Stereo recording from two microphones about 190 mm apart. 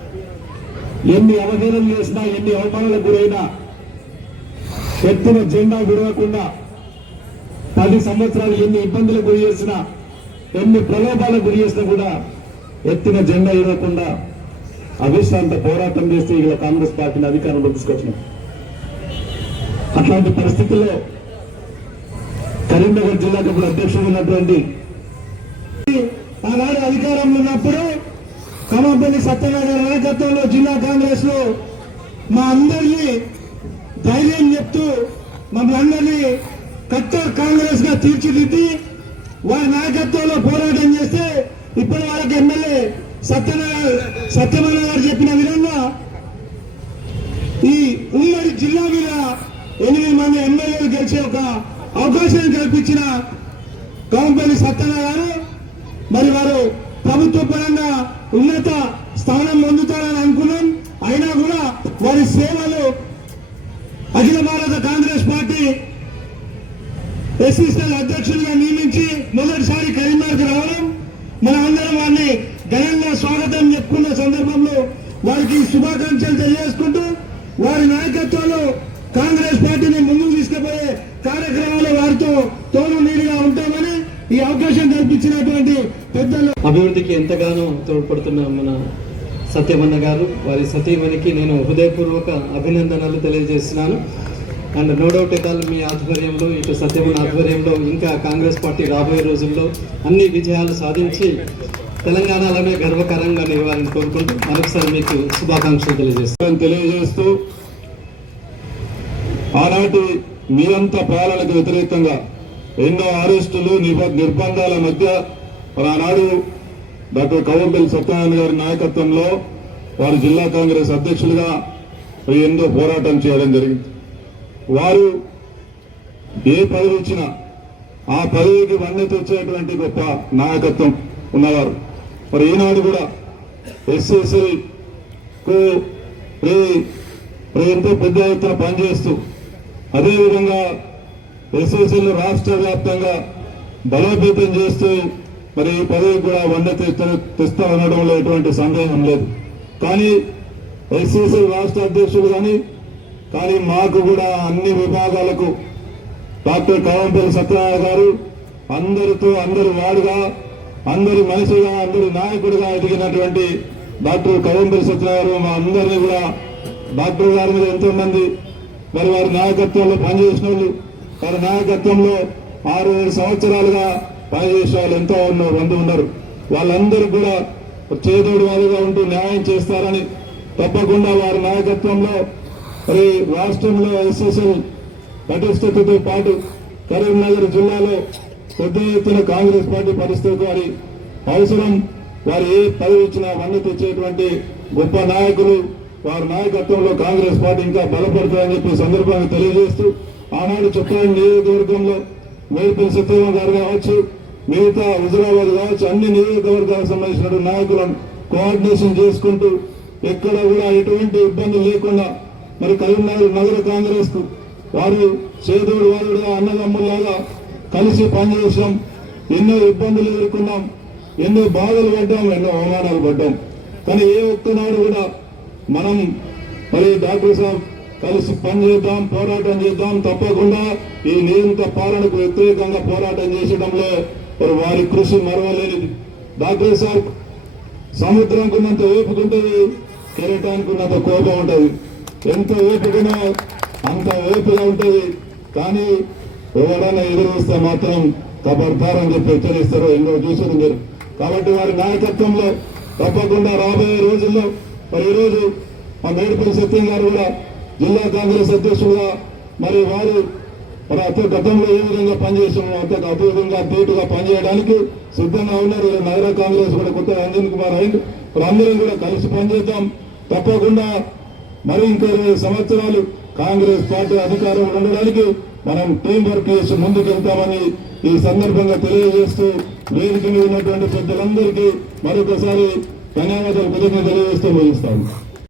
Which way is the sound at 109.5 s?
45° right (ahead or behind).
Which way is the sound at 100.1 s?
45° right (ahead or behind).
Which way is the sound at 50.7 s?
45° right (ahead or behind).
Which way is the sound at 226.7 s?
45° right (ahead or behind).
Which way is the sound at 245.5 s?
45° right (ahead or behind).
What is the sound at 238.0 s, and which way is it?
A man's voice, 50° right (ahead or behind).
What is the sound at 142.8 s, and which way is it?
A man's voice, 45° right (ahead or behind).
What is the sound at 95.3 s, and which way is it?
Speech, 45° right (ahead or behind).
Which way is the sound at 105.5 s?
45° right (ahead or behind).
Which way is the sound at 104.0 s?
45° right (ahead or behind).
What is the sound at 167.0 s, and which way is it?
A man's voice, 45° right (ahead or behind).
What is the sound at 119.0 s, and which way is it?
A man's voice, 45° right (ahead or behind).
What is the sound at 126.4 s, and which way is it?
A man's voice, 45° right (ahead or behind).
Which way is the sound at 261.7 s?
45° right (ahead or behind).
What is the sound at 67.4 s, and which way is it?
A man's voice, 45° right (ahead or behind).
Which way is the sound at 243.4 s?
30° right (ahead or behind).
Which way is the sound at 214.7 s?
45° right (ahead or behind).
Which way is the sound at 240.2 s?
45° right (ahead or behind).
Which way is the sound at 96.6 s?
35° right (ahead or behind).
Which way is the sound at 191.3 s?
45° right (ahead or behind).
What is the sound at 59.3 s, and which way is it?
A man's voice, 45° right (ahead or behind).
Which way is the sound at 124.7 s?
45° right (ahead or behind).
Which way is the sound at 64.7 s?
45° right (ahead or behind).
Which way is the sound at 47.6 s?
45° right (ahead or behind).